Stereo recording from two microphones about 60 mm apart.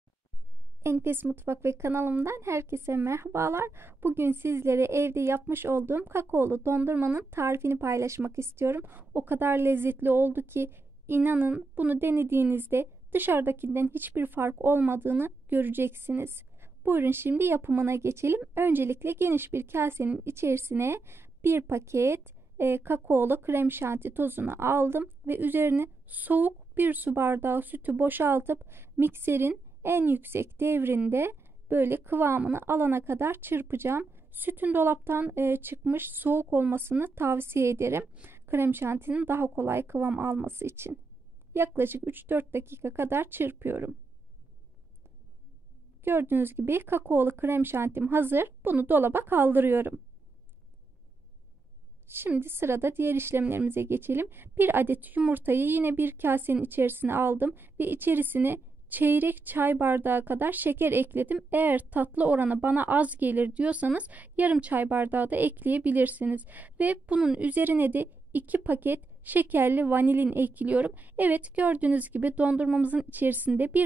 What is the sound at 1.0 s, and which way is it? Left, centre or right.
A woman's voice, right.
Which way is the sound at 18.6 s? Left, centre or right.
Right.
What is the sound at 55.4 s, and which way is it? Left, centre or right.
Speech, right.